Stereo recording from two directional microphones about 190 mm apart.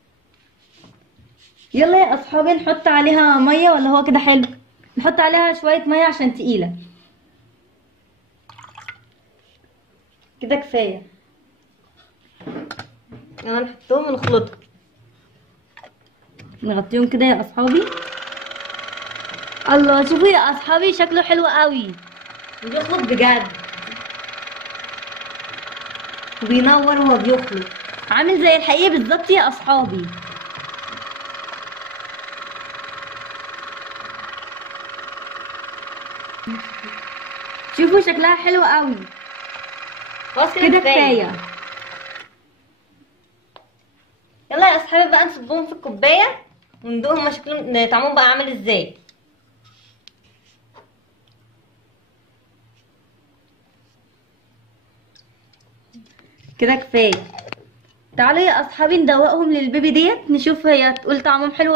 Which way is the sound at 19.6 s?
20° right (ahead or behind).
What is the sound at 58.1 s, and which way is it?
A woman's voice, 45° right (ahead or behind).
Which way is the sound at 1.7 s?
50° right (ahead or behind).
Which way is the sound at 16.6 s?
40° right (ahead or behind).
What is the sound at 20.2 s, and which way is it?
A woman's voice, 45° right (ahead or behind).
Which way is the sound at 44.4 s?
35° left (ahead or behind).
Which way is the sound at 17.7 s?
Centre (ahead or behind).